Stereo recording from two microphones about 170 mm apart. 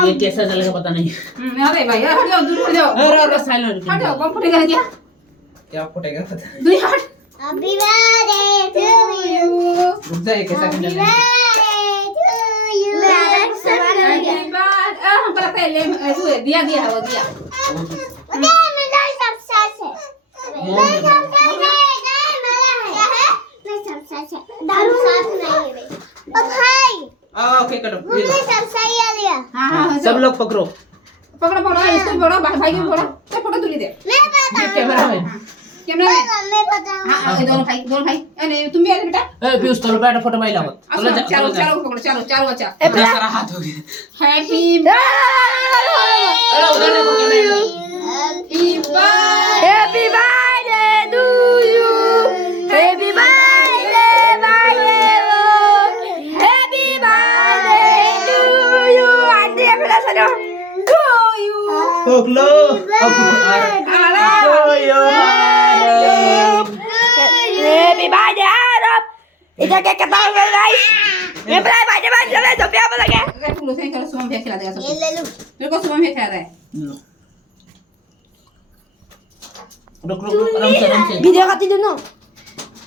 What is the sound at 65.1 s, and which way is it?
Child singing, 10° left (ahead or behind).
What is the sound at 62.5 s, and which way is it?
Baby cry, 10° left (ahead or behind).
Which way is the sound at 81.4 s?
15° left (ahead or behind).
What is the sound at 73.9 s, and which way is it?
A woman's voice, 40° right (ahead or behind).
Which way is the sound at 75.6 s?
40° right (ahead or behind).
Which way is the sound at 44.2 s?
85° right.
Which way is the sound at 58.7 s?
10° right (ahead or behind).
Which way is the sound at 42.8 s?
10° right (ahead or behind).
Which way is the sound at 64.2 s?
5° right (ahead or behind).